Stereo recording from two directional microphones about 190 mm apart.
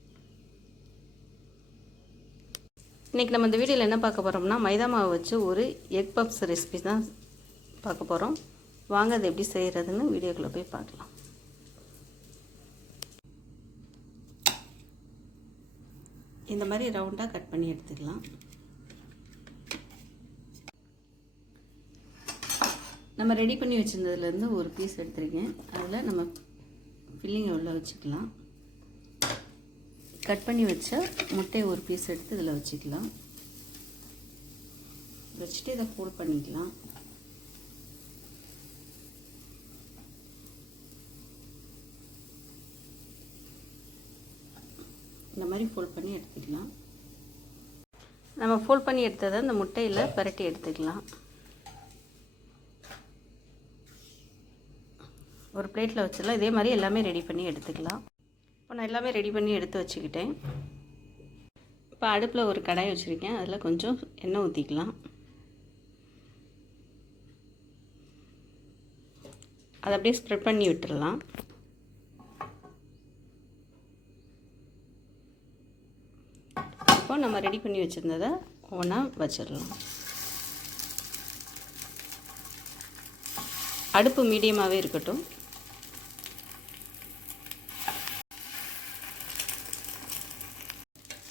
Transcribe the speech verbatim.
இன்றைக்கி நம்ம இந்த வீடியோவில் என்ன பார்க்க போகிறோம்னா மைதா மாவு வச்சு ஒரு எக் பப்ஸ் ரெசிபி தான் பார்க்க போகிறோம். வாங்க அது எப்படி செய்கிறதுன்னு வீடியோக்குள்ளே போய் பார்க்கலாம். இந்த மாதிரி ரவுண்டாக கட் பண்ணி எடுத்துக்கலாம். நம்ம ரெடி பண்ணி வச்சுருந்ததுலேருந்து ஒரு பீஸ் எடுத்துருக்கேன். அதில் நம்ம ஃபில்லிங்கை உள்ளே வச்சுக்கலாம். கட் பண்ணி வச்ச முட்டையை ஒரு பீஸ் எடுத்து இதில் வச்சுக்கலாம். வச்சுட்டு இதை ஃபோல்ட் பண்ணிக்கலாம். இந்த மாதிரி ஃபோல்ட் பண்ணி எடுத்துக்கலாம். நம்ம ஃபோல்ட் பண்ணி எடுத்ததை இந்த முட்டையில் பரட்டி எடுத்துக்கலாம். ஒரு பிளேட்டில் வச்சிடலாம். இதே மாதிரி எல்லாமே ரெடி பண்ணி எடுத்துக்கலாம். இப்போ நான் எல்லாமே ரெடி பண்ணி எடுத்து வச்சுக்கிட்டேன். இப்போ அடுப்பில் ஒரு கடாய் வச்சுருக்கேன். அதில் கொஞ்சம் எண்ணெய் ஊற்றிக்கலாம். அதை அப்படியே ஸ்ப்ரெட் பண்ணி விட்டுடலாம். இப்போ நம்ம ரெடி பண்ணி வச்சுருந்ததை ஒன்றா வச்சிடலாம். அடுப்பு மீடியமாகவே இருக்கட்டும்.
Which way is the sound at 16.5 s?
30° right (ahead or behind).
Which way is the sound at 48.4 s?
Centre (ahead or behind).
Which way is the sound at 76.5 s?
Centre (ahead or behind).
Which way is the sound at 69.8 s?
5° right (ahead or behind).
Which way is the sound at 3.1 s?
Centre (ahead or behind).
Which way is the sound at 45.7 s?
30° right (ahead or behind).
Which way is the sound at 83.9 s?
Centre (ahead or behind).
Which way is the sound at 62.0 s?
5° right (ahead or behind).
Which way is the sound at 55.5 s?
5° right (ahead or behind).